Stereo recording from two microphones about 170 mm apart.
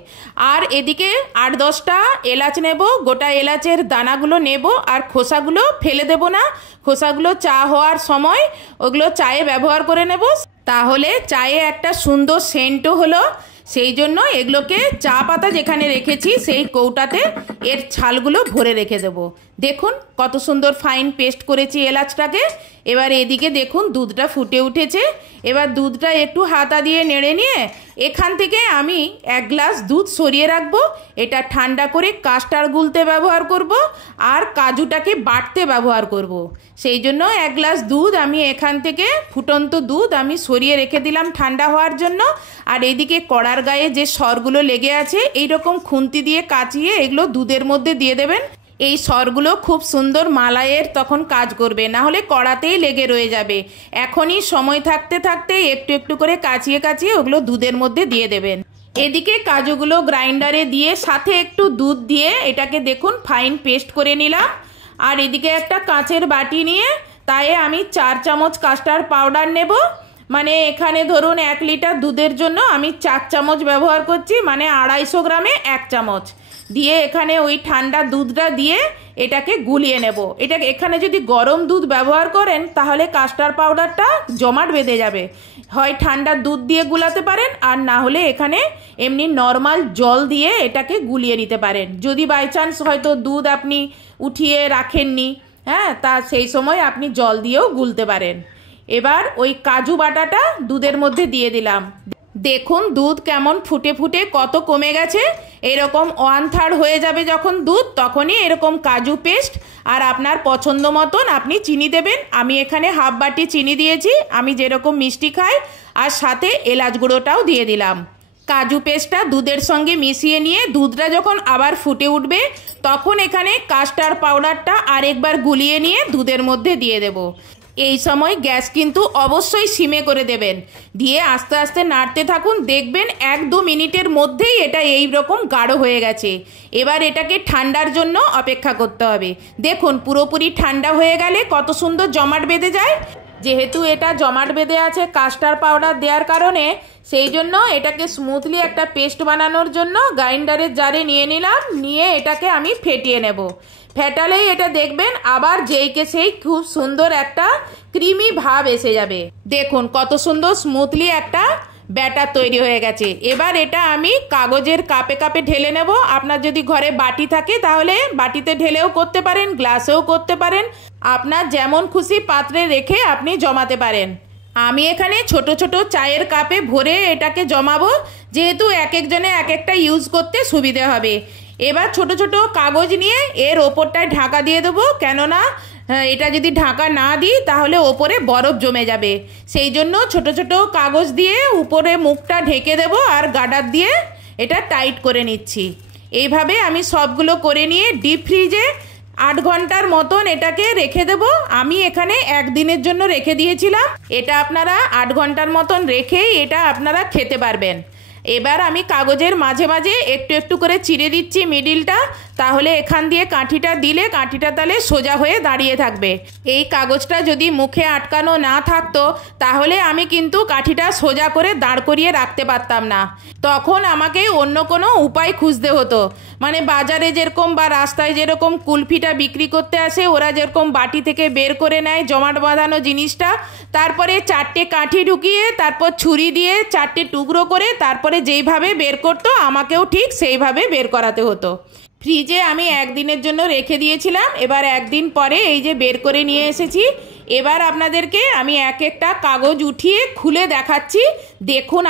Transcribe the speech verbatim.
আর এদিকে আট দশটা এলাচ নেব, গোটা এলাচের দানাগুলো নেব আর খোসাগুলো ফেলে দেব না। খোসাগুলো চা হওয়ার সময় ওগুলো চায়ে ব্যবহার করে নেব, তাহলে চায়ে একটা সুন্দর সেন্টও হলো। সেই জন্য এগুলোকে চা পাতা যেখানে রেখেছি সেই কৌটাতে এর ছালগুলো ভরে রেখে দেব। দেখুন কত সুন্দর ফাইন পেস্ট করেছি এলাচটাকে। এবার এদিকে দেখুন দুধটা ফুটে উঠেছে। এবার দুধটা একটু হাতা দিয়ে নেড়ে নিয়ে এখান থেকে আমি এক গ্লাস দুধ সরিয়ে রাখবো। এটা ঠান্ডা করে কাস্টার্ড গুলতে ব্যবহার করব আর কাজুটাকে বাটতে ব্যবহার করব। সেই জন্য এক গ্লাস দুধ আমি এখান থেকে ফুটন্ত দুধ আমি সরিয়ে রেখে দিলাম ঠান্ডা হওয়ার জন্য। আর এইদিকে কড়ার গায়ে যে সরগুলো লেগে আছে এইরকম খুন্তি দিয়ে কাচিয়ে এগুলো দুধের মধ্যে দিয়ে দেবেন। এই সরগুলো খুব সুন্দর মালাইয়ের তখন কাজ করবে, না হলে কড়াতেই লেগে রয়ে যাবে। এখনই সময় থাকতে থাকতে একটু একটু করে কাচিয়ে কাচিয়ে ওগুলো দুধের মধ্যে দিয়ে দেবেন। এদিকে কাজুগুলো গ্রাইন্ডারে দিয়ে সাথে একটু দুধ দিয়ে এটাকে দেখুন ফাইন পেস্ট করে নিলাম। আর এদিকে একটা কাঁচের বাটি নিয়ে তাই আমি চার চামচ কাস্টার্ড পাউডার নেব। মানে এখানে ধরুন এক লিটার দুধের জন্য আমি চার চামচ ব্যবহার করছি, মানে আড়াইশো গ্রামে এক চামচ দিয়ে এখানে ওই ঠান্ডা দুধটা দিয়ে এটাকে গুলিয়ে নেব। এটা এখানে যদি গরম দুধ ব্যবহার করেন তাহলে কাস্টার্ড পাউডারটা জমাট বেঁধে যাবে। হয় ঠান্ডা দুধ দিয়ে গুলাতে পারেন আর না হলে এখানে এমনি নর্মাল জল দিয়ে এটাকে গুলিয়ে নিতে পারেন। যদি বাই চান্স হয়তো দুধ আপনি উঠিয়ে রাখেননি, হ্যাঁ, তা সেই সময় আপনি জল দিয়েও গুলতে পারেন। এবার ওই কাজু বাটাটা দুধের মধ্যে দিয়ে দিলাম। দেখুন দুধ কেমন ফুটে ফুটে কত কমে গেছে। এরকম ওয়ান থার্ড হয়ে যাবে যখন দুধ, তখনই এরকম কাজু পেস্ট আর আপনার পছন্দ মতন আপনি চিনি দেবেন। আমি এখানে হাফ বাটি চিনি দিয়েছি, আমি যেরকম মিষ্টি খাই, আর সাথে এলাচ গুঁড়োটাও দিয়ে দিলাম। কাজু পেস্টটা দুধের সঙ্গে মিশিয়ে নিয়ে দুধটা যখন আবার ফুটে উঠবে তখন এখানে কাস্টার্ড পাউডারটা আরেকবার গুলিয়ে নিয়ে দুধের মধ্যে দিয়ে দেব। এই সময় গ্যাস কিন্তু অবশ্যই সিমে করে দেবেন, দিয়ে আস্তে আস্তে নাড়তে থাকুন। দেখবেন এক দু মিনিটের মধ্যেই এটা এই রকম গাঢ় হয়ে গেছে। এবার এটাকে ঠান্ডার জন্য অপেক্ষা করতে হবে। দেখুন পুরোপুরি ঠান্ডা হয়ে গেলে কত সুন্দর জমাট বেঁধে যায়। যেহেতু এটা জমাট বেঁধে আছে কাস্টার্ড পাউডার দেওয়ার কারণে, সেই জন্য এটাকে স্মুথলি একটা পেস্ট বানানোর জন্য গ্রাইন্ডারের জারে নিয়ে নিলাম। নিয়ে এটাকে আমি ফেটিয়ে নেব। ফেটালেই এটা দেখবেন আবার যেইকে সেই খুব সুন্দর একটা ক্রিমি ভাব এসে যাবে। দেখুন কত সুন্দর স্মুথলি একটা ব্যাটার তৈরি হয়ে গেছে। এবার এটা আমি কাগজের কাপে কাপে ঢেলে নেব। আপনার যদি ঘরে বাটি থাকে তাহলে বাটিতে ঢেলেও করতে পারেন, গ্লাসেও করতে পারেন, আপনার যেমন খুশি পাত্রে রেখে আপনি জমাতে পারেন। আমি এখানে ছোট ছোট চায়ের কাপে ভরে এটাকে জমাবো, যেহেতু এক একজনে এক একটা ইউজ করতে সুবিধে হবে। এবার ছোট ছোট কাগজ নিয়ে এর ওপরটায় ঢাকা দিয়ে দেবো, কেননা এটা যদি ঢাকা না দিই তাহলে ওপরে বরফ জমে যাবে। সেই জন্য ছোট ছোট কাগজ দিয়ে উপরে মুখটা ঢেকে দেবো আর গার্ডার দিয়ে এটা টাইট করে নিচ্ছি। এইভাবে আমি সবগুলো করে নিয়ে ডিপ ফ্রিজে আট ঘন্টার মতন এটাকে রেখে দেব। আমি এখানে একদিনের জন্য রেখে দিয়েছিলাম। এটা আপনারা আট ঘন্টার মতন রেখেই এটা আপনারা খেতে পারবেন। এবার আমি কাগজের মাঝে মাঝে একটু একটু করে চিড়ে দিচ্ছি মিডিলটা, তাহলে এখান দিয়ে কাঠিটা দিলে কাঠিটা তাহলে সোজা হয়ে দাঁড়িয়ে থাকবে। এই কাগজটা যদি মুখে আটকানো না থাকতো তাহলে আমি কিন্তু কাঠিটা সোজা করে দাঁড় করিয়ে রাখতে পারতাম না, তখন আমাকে অন্য কোনো উপায় খুঁজতে হতো। মানে বাজারে যেরকম বা রাস্তায় যেরকম কুলফিটা বিক্রি করতে আসে, ওরা যেরকম বাটি থেকে বের করে নেয় জমাট বাঁধানো জিনিসটা, তারপরে চারটে কাঠি ঢুকিয়ে তারপর ছুরি দিয়ে চারটে টুকরো করে তারপরে যেইভাবে বের করতো আমাকেও ঠিক সেইভাবে বের করাতে হতো। ফ্রিজে আমি একদিনের জন্য রেখে দিয়েছিলাম। এবার একদিন পরে এই যে বের করে নিয়ে এসেছি। এবার আপনাদেরকে আমি এক একটা কাগজ উঠিয়ে খুলে দেখাচ্ছি। দেখুন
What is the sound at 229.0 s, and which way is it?
A woman's voice, 50° right (ahead or behind).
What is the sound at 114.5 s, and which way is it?
A woman's voice, 50° right (ahead or behind).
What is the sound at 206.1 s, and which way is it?
A woman's voice, 55° right (ahead or behind).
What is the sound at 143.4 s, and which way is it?
A woman's voice, 35° right (ahead or behind).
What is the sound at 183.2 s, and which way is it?
A woman's voice, 45° right (ahead or behind).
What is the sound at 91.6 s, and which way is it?
A woman's voice, 40° right (ahead or behind).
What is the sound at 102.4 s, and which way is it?
Speech, 50° right (ahead or behind).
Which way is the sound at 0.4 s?
50° right (ahead or behind).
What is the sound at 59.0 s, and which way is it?
A woman's voice, 45° right (ahead or behind).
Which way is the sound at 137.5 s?
50° right (ahead or behind).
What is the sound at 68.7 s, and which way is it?
A woman's voice, 40° right (ahead or behind).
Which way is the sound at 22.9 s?
55° right (ahead or behind).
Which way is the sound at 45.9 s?
50° right (ahead or behind).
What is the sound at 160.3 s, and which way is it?
A woman's voice, 35° right (ahead or behind).